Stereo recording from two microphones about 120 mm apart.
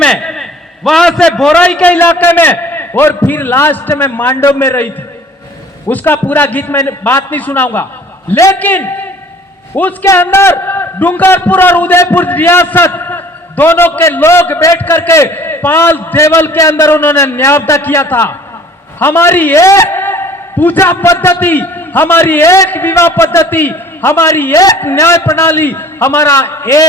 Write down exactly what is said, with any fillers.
में, वहां से बोराई के इलाके में, और फिर लास्ट में मांडव में रही थी। उसका पूरा गीत मैं बात नहीं सुनाऊंगा, लेकिन उसके अंदर डूंगरपुर और उदयपुर रियासत दोनों के लोग बैठ करके पाल देवल के अंदर उन्होंने न्यायता किया था। हमारी एक पूजा पद्धति, हमारी एक विवाह पद्धति, हमारी एक न्याय प्रणाली, हमारा एक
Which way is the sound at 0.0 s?
5° left (ahead or behind).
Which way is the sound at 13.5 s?
20° left (ahead or behind).